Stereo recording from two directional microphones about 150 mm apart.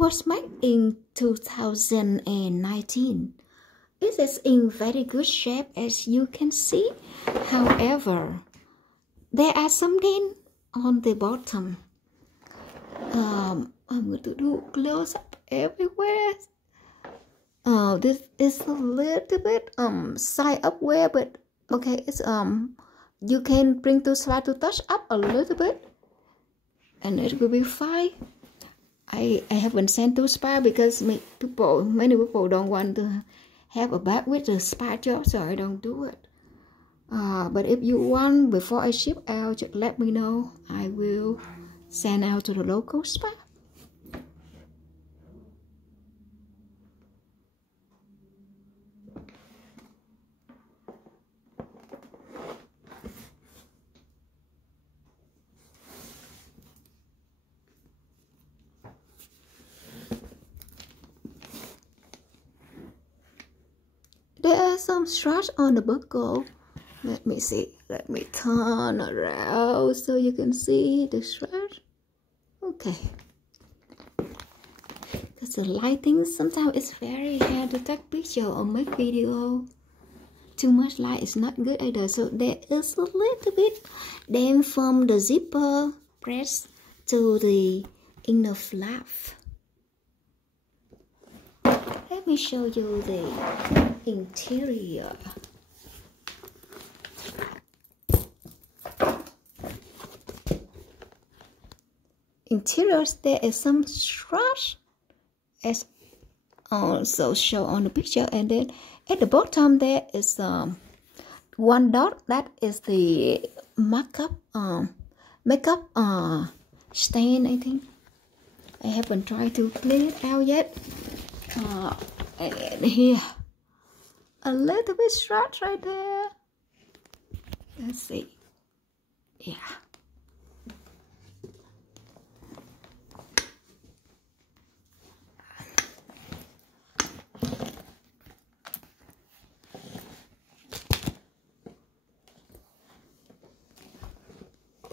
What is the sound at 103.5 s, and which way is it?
Speech, 30° left (ahead or behind).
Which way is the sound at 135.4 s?
60° left (ahead or behind).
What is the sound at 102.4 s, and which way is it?
A woman's voice, 20° left (ahead or behind).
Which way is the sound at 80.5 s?
35° left (ahead or behind).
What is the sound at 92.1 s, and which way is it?
Speech, 45° left (ahead or behind).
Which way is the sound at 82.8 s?
30° left (ahead or behind).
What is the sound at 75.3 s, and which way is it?
Speech, 35° left (ahead or behind).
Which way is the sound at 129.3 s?
10° left (ahead or behind).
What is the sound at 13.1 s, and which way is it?
Speech, 40° left (ahead or behind).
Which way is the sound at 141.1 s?
50° left (ahead or behind).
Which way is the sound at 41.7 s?
45° left (ahead or behind).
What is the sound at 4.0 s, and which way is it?
A woman's voice, 35° left (ahead or behind).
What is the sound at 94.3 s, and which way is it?
Speech, 55° left (ahead or behind).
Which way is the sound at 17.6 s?
40° left (ahead or behind).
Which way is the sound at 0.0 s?
35° left (ahead or behind).